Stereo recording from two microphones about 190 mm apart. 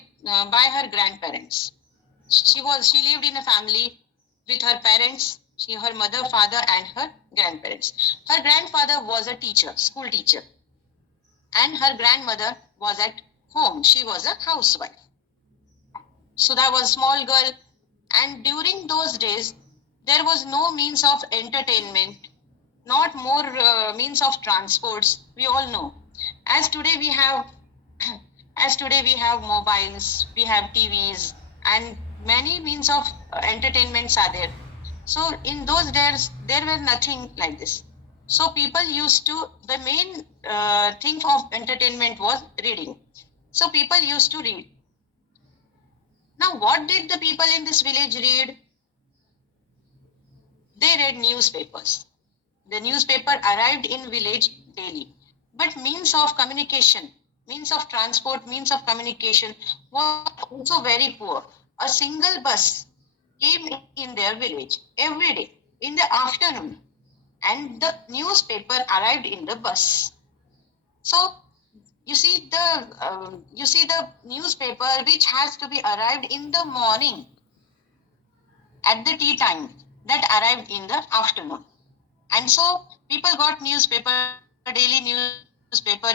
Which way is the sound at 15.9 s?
20° left (ahead or behind).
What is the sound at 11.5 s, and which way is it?
A woman's voice, 20° left (ahead or behind).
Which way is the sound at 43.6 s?
15° left (ahead or behind).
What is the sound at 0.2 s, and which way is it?
A woman's voice, 20° left (ahead or behind).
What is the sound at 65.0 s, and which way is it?
A woman's voice, 10° left (ahead or behind).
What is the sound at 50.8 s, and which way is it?
A woman's voice, 15° left (ahead or behind).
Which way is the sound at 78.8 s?
10° left (ahead or behind).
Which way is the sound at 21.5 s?
20° left (ahead or behind).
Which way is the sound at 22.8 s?
15° left (ahead or behind).